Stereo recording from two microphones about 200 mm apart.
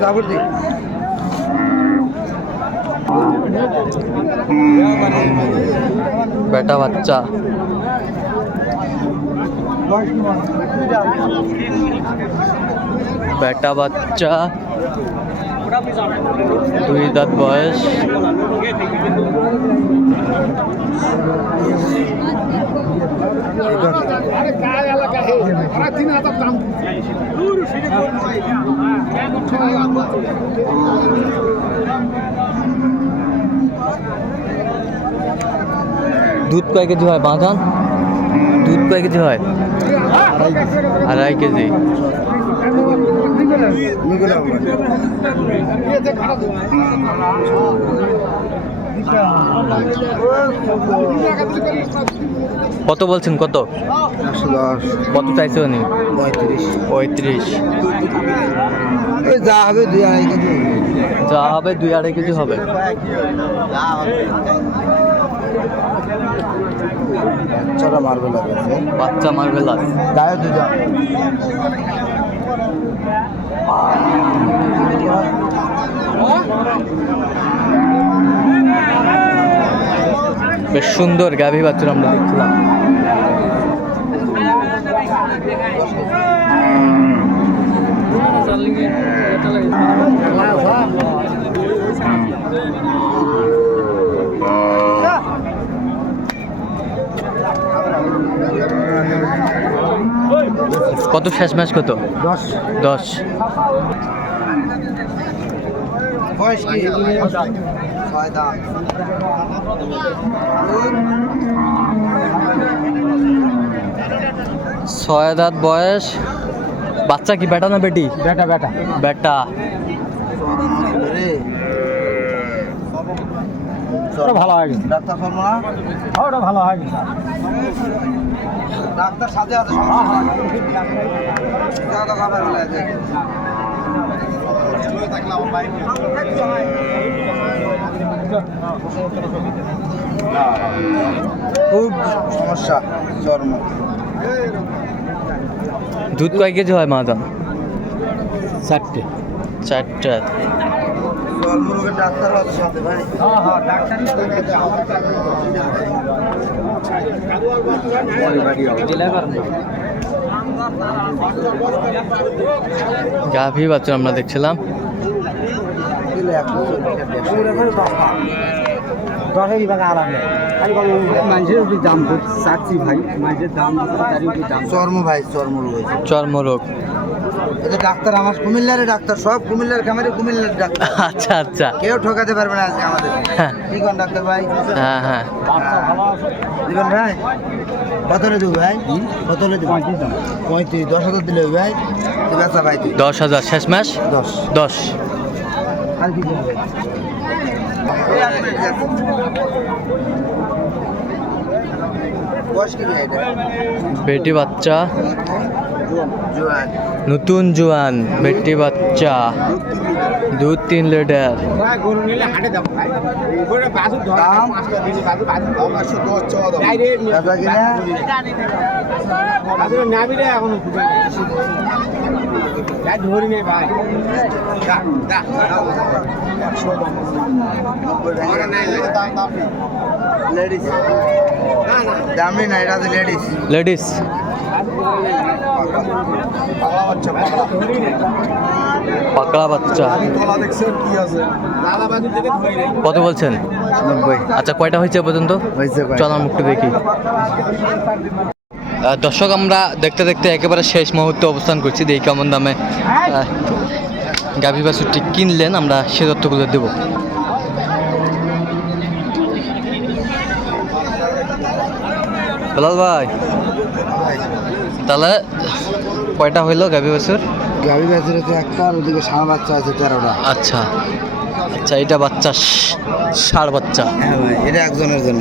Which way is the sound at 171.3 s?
55° right (ahead or behind).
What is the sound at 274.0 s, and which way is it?
Speech, 55° left (ahead or behind).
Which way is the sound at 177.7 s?
25° right (ahead or behind).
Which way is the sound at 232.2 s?
5° left (ahead or behind).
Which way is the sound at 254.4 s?
Centre (ahead or behind).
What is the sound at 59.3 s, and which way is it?
Speech, 55° right (ahead or behind).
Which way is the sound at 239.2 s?
5° right (ahead or behind).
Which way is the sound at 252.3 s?
Centre (ahead or behind).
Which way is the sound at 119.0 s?
10° left (ahead or behind).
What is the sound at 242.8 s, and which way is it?
Speech, 5° right (ahead or behind).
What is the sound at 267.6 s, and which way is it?
Speech, 65° left (ahead or behind).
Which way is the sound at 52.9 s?
Centre (ahead or behind).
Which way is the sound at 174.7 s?
25° right (ahead or behind).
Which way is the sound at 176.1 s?
Centre (ahead or behind).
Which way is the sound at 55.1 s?
15° left (ahead or behind).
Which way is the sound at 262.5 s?
5° right (ahead or behind).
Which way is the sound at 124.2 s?
40° left (ahead or behind).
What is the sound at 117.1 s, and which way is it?
Speech, centre (ahead or behind).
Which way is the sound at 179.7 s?
5° left (ahead or behind).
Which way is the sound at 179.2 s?
10° right (ahead or behind).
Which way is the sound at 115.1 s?
5° right (ahead or behind).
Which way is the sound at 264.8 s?
Centre (ahead or behind).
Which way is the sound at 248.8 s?
Centre (ahead or behind).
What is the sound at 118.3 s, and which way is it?
Speech, 30° left (ahead or behind).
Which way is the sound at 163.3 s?
5° right (ahead or behind).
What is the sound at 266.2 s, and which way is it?
A man's voice, 10° left (ahead or behind).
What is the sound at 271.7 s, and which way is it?
Speech, centre (ahead or behind).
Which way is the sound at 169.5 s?
15° right (ahead or behind).